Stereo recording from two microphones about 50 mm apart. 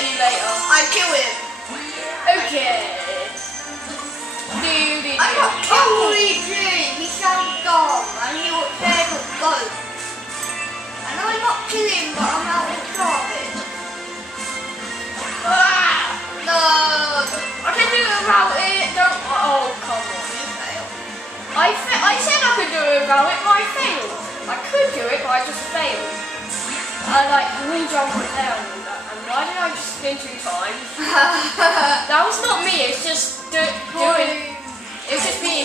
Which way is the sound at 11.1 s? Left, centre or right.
Centre.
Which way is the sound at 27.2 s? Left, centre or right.
Centre.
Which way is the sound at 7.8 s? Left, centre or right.
Centre.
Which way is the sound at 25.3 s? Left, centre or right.
Centre.